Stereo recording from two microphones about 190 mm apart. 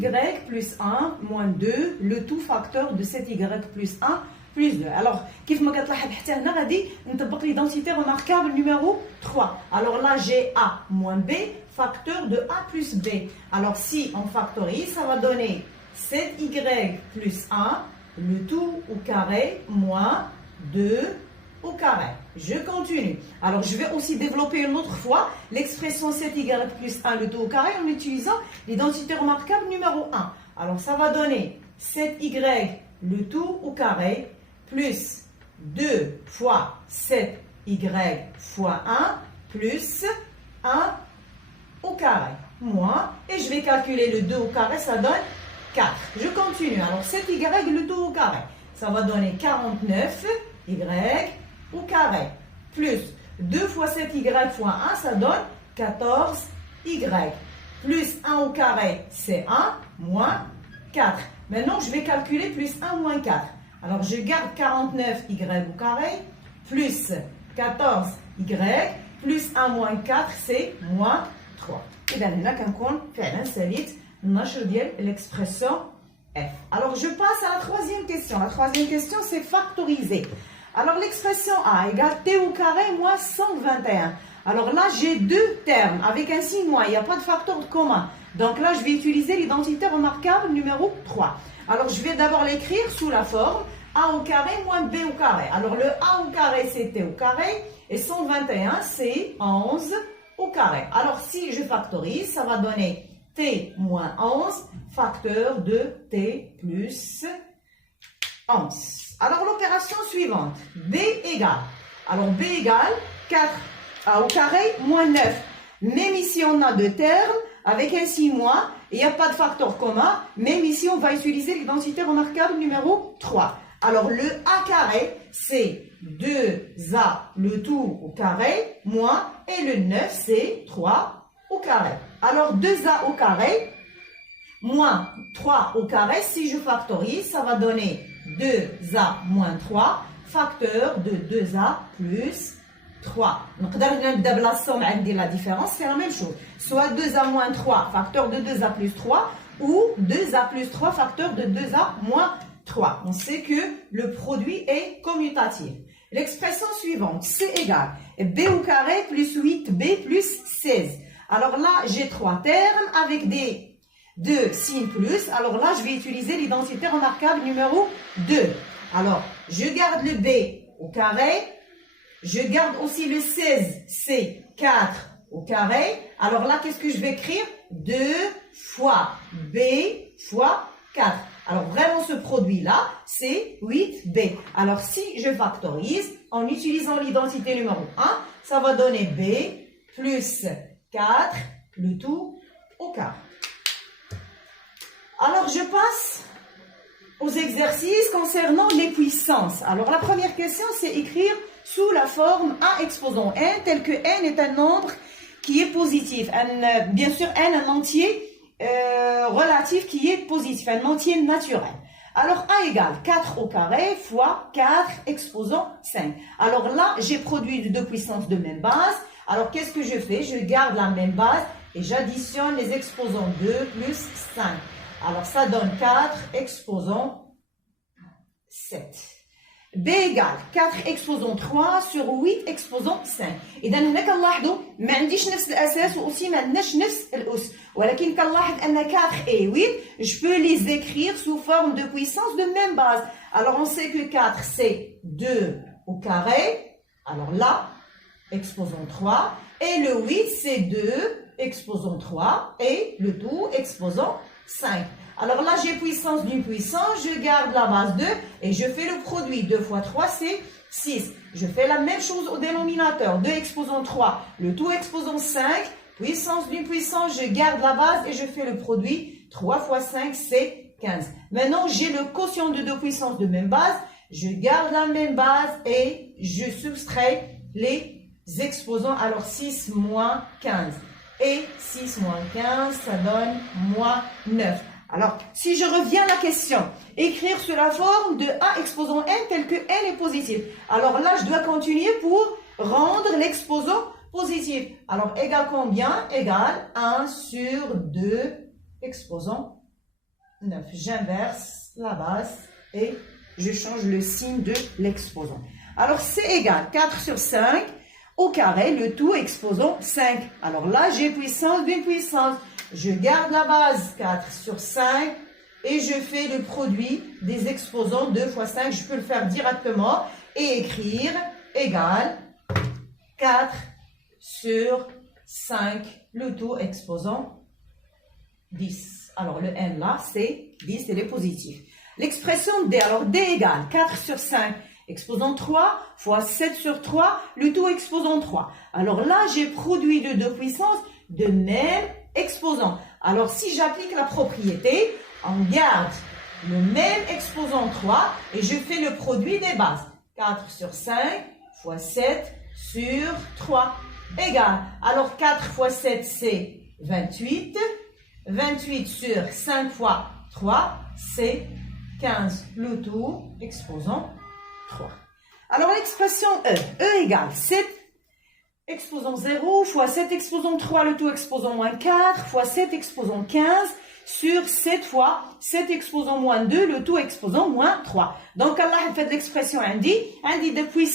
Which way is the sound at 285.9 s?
45° right (ahead or behind).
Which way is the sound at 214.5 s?
40° right (ahead or behind).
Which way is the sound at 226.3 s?
35° right (ahead or behind).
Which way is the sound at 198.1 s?
50° right (ahead or behind).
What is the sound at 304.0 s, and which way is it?
A woman's voice, 50° right (ahead or behind).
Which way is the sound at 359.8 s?
25° right (ahead or behind).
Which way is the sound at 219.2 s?
35° right (ahead or behind).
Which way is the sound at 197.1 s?
35° right (ahead or behind).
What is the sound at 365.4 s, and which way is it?
A woman's voice, 50° right (ahead or behind).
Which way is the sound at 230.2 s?
50° right (ahead or behind).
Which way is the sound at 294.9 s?
30° right (ahead or behind).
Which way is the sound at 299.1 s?
30° right (ahead or behind).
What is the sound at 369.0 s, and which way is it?
A woman's voice, 40° right (ahead or behind).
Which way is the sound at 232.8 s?
35° right (ahead or behind).